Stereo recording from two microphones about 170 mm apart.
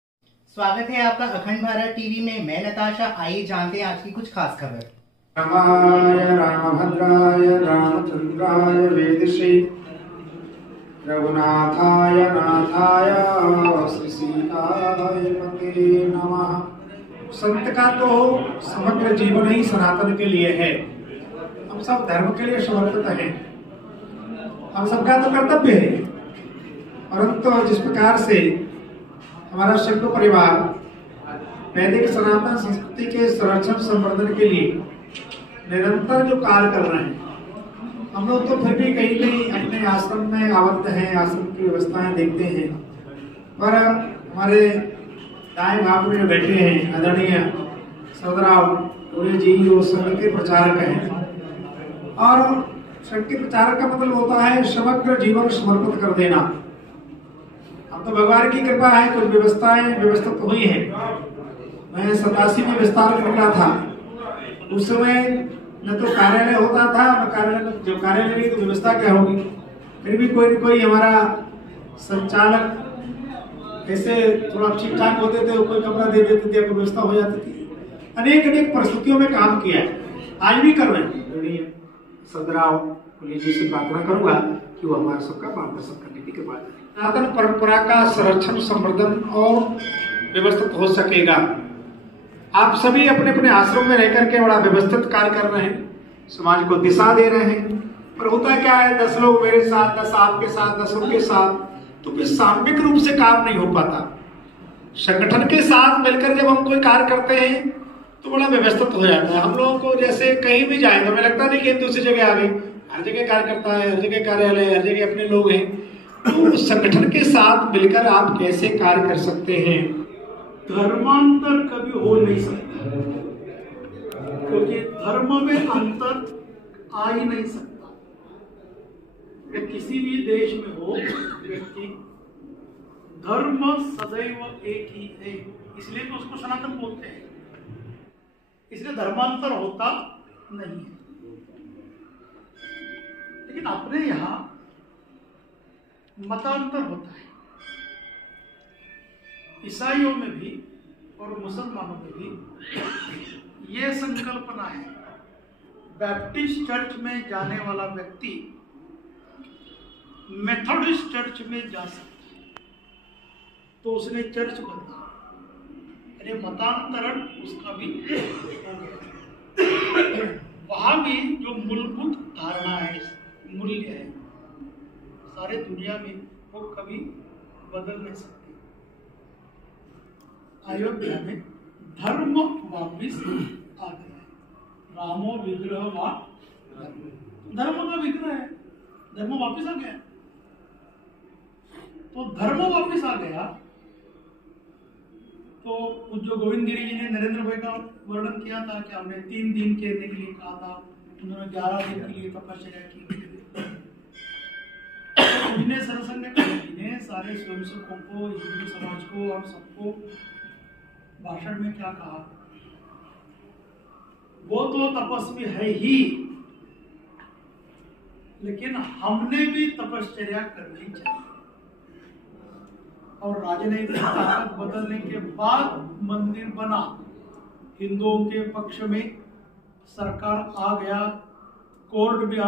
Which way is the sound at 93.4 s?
30° left (ahead or behind).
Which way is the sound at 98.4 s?
30° left (ahead or behind).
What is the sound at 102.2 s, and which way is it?
A man's voice, 40° left (ahead or behind).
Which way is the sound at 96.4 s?
20° left (ahead or behind).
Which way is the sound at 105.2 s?
45° left (ahead or behind).